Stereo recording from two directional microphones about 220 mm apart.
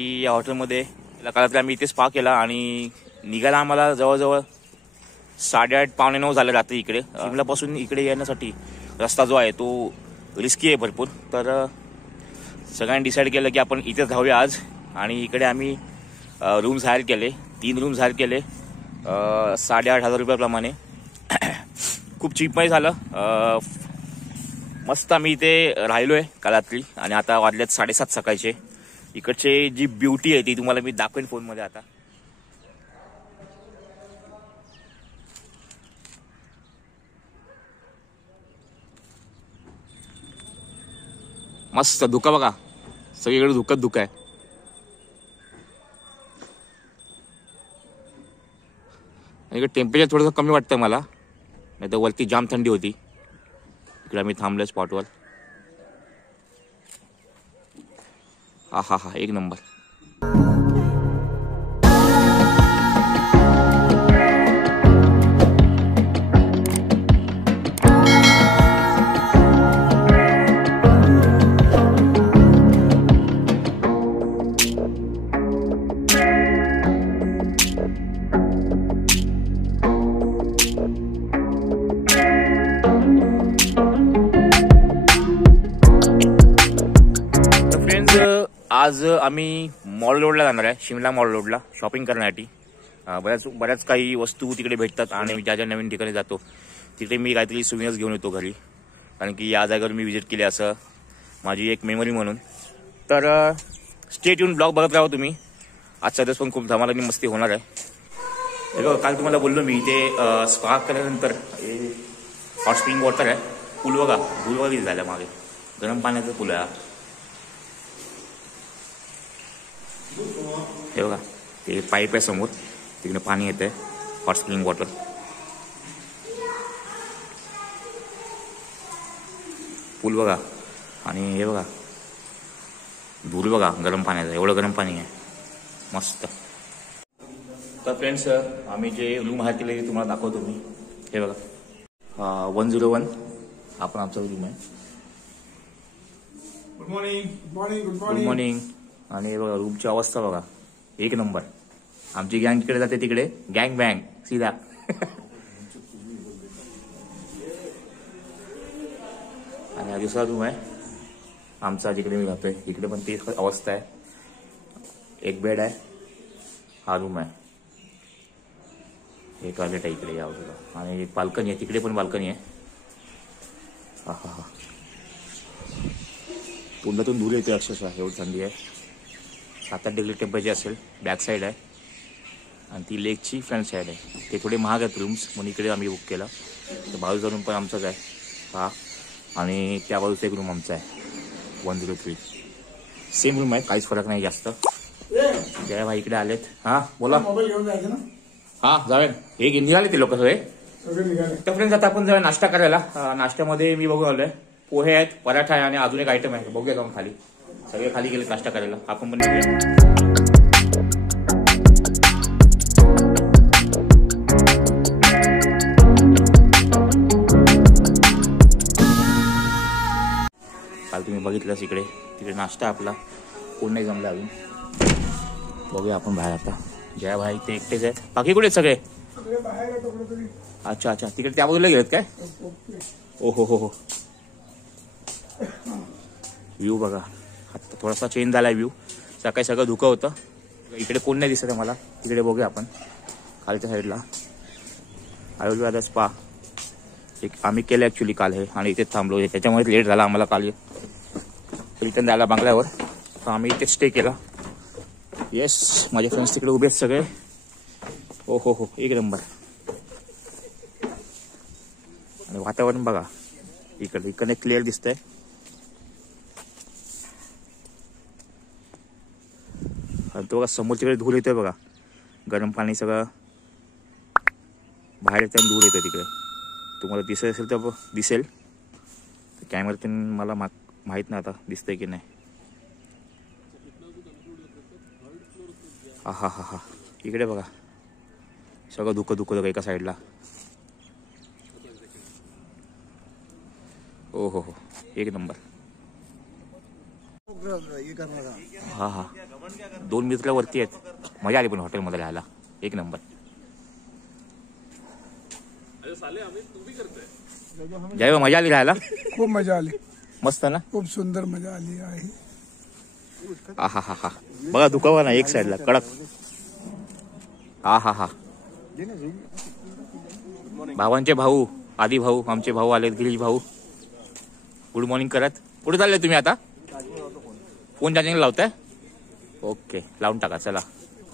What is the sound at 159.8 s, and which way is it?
A man's voice, centre (ahead or behind).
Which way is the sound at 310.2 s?
15° left (ahead or behind).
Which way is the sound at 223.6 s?
15° right (ahead or behind).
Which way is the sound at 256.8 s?
Centre (ahead or behind).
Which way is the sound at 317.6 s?
10° left (ahead or behind).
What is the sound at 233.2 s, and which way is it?
Speech, 25° right (ahead or behind).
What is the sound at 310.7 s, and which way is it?
A man's voice, centre (ahead or behind).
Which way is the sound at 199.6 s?
15° right (ahead or behind).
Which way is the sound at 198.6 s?
25° right (ahead or behind).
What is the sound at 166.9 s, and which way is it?
Speech, 10° right (ahead or behind).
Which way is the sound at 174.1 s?
15° right (ahead or behind).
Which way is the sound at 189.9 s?
10° right (ahead or behind).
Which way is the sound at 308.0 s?
5° left (ahead or behind).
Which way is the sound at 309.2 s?
5° right (ahead or behind).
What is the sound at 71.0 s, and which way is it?
Music, centre (ahead or behind).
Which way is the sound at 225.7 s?
25° right (ahead or behind).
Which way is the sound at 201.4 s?
10° right (ahead or behind).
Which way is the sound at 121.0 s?
5° right (ahead or behind).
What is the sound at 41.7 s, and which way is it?
Speech, centre (ahead or behind).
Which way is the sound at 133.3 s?
5° right (ahead or behind).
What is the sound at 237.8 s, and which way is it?
Speech, centre (ahead or behind).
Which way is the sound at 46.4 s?
55° right (ahead or behind).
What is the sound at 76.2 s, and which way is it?
Music, centre (ahead or behind).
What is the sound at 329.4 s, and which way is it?
A man's voice, 10° right (ahead or behind).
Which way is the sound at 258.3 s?
25° right (ahead or behind).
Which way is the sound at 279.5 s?
Centre (ahead or behind).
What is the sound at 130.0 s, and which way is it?
A man's voice, 5° right (ahead or behind).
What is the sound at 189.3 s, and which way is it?
Speech, 5° left (ahead or behind).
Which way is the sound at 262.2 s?
10° right (ahead or behind).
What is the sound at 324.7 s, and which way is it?
A man's voice, 5° right (ahead or behind).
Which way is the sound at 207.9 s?
10° right (ahead or behind).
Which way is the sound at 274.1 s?
Centre (ahead or behind).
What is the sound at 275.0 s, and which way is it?
Speech, centre (ahead or behind).